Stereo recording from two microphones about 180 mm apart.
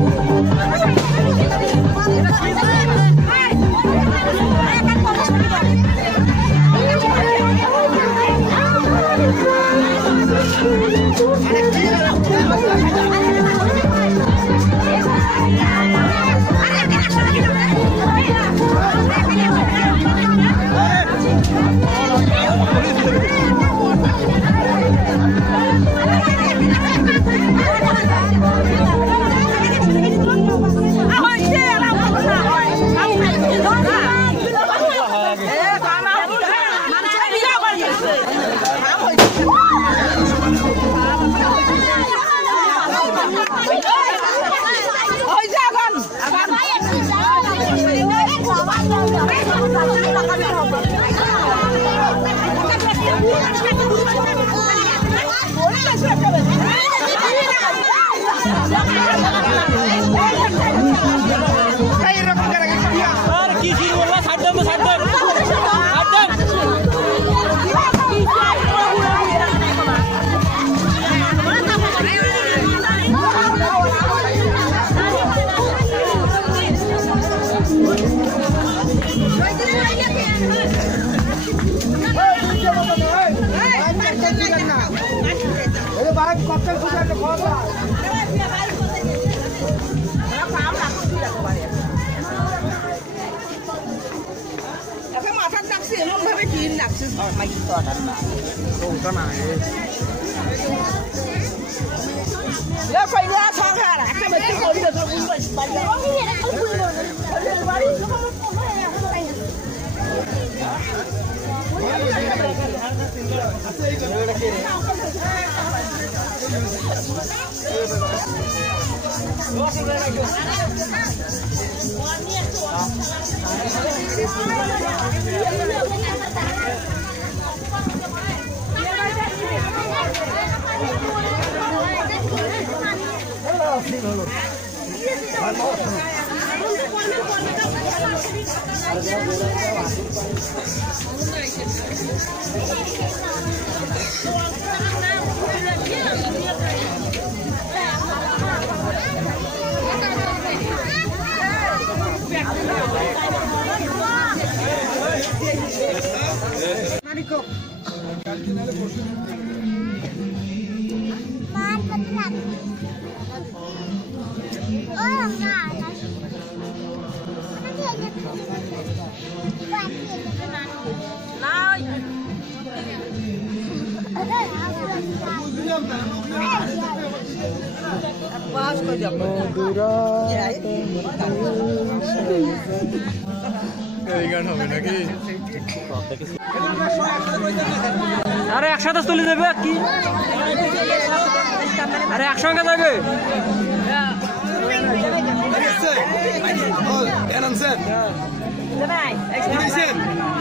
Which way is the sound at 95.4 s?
50° right (ahead or behind).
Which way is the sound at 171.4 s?
20° right (ahead or behind).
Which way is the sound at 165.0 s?
10° right (ahead or behind).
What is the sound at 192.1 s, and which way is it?
A man's voice, 5° right (ahead or behind).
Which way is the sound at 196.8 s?
20° right (ahead or behind).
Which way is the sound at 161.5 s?
10° right (ahead or behind).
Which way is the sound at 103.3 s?
30° right (ahead or behind).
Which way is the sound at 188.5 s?
10° right (ahead or behind).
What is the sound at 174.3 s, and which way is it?
Music, 25° right (ahead or behind).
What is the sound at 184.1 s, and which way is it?
Speech, 45° left (ahead or behind).